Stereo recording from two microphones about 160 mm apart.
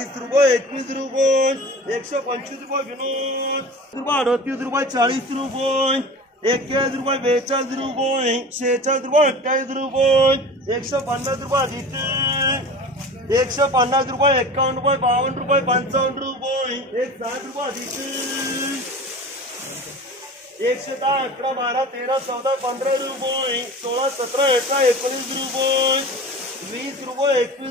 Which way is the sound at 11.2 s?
25° right (ahead or behind).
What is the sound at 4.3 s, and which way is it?
A man's voice, 15° right (ahead or behind).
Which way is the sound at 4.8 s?
25° right (ahead or behind).